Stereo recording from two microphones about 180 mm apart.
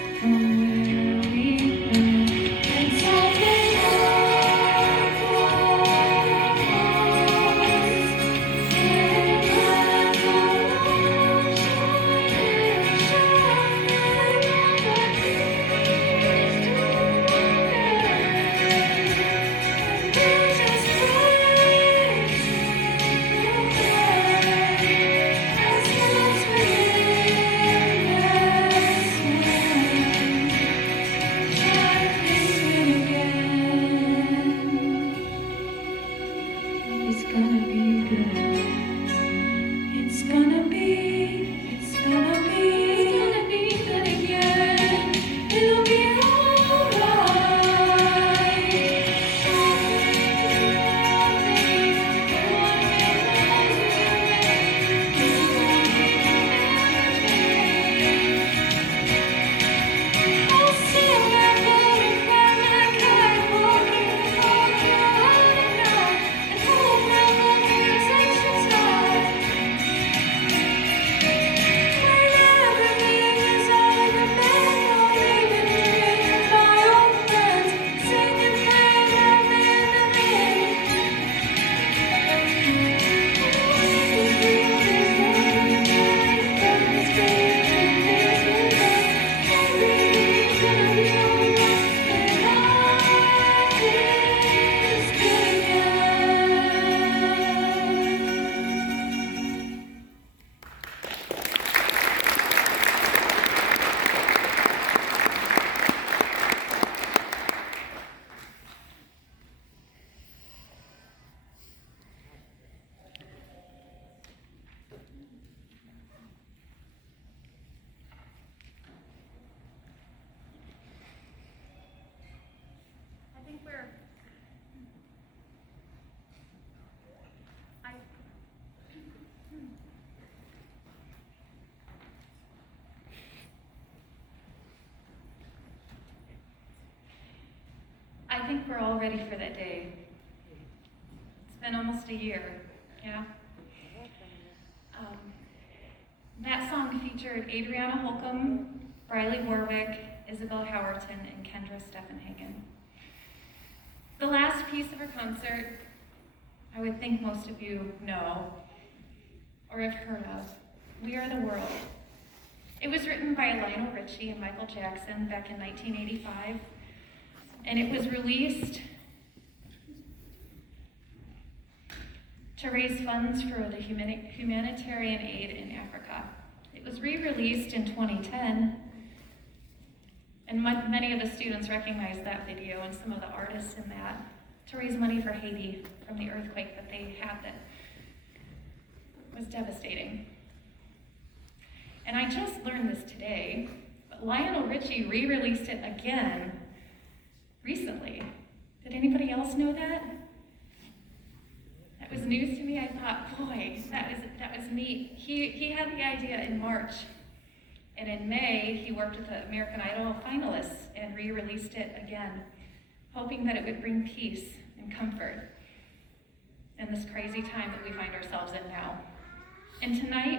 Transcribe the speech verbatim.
I think we're all ready for that day. It's been almost a year, yeah? Um, that song featured Adriana Holcomb, Briley Warwick, Isabel Howerton, and Kendra Steffenhagen. The last piece of her concert, I would think most of you know or have heard of, We Are the World. It was written by Lionel Richie and Michael Jackson back in nineteen eighty-five. And it was released to raise funds for the humani- humanitarian aid in Africa. It was re-released in twenty ten, and m- many of the students recognized that video and some of the artists in that to raise money for Haiti from the earthquake that they had that was devastating. And I just learned this today, but Lionel Richie re-released it again recently. Did anybody else know that? That was news to me. I thought, boy, that was that was neat. He he had the idea in March, and in May he worked with the American Idol finalists and re-released it again, hoping that it would bring peace and comfort in this crazy time that we find ourselves in now. And tonight,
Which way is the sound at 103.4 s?
65° left (ahead or behind).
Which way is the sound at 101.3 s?
50° right (ahead or behind).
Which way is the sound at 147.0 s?
60° left (ahead or behind).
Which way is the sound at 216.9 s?
65° left (ahead or behind).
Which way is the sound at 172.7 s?
55° left (ahead or behind).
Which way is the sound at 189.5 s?
60° left (ahead or behind).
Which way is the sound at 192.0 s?
55° left (ahead or behind).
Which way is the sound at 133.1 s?
10° left (ahead or behind).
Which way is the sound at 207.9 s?
55° left (ahead or behind).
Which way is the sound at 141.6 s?
65° left (ahead or behind).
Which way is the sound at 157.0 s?
60° left (ahead or behind).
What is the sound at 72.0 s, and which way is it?
Music, 60° left (ahead or behind).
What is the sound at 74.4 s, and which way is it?
Music, 60° left (ahead or behind).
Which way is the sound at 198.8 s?
60° left (ahead or behind).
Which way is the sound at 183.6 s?
70° left (ahead or behind).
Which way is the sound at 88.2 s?
60° left (ahead or behind).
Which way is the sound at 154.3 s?
55° left (ahead or behind).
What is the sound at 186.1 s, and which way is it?
A woman's voice, 55° left (ahead or behind).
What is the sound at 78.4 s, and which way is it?
Music, 60° left (ahead or behind).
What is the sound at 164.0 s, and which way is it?
A woman's voice, 60° left (ahead or behind).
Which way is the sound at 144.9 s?
55° left (ahead or behind).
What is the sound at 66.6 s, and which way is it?
Music, 60° left (ahead or behind).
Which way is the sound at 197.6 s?
60° left (ahead or behind).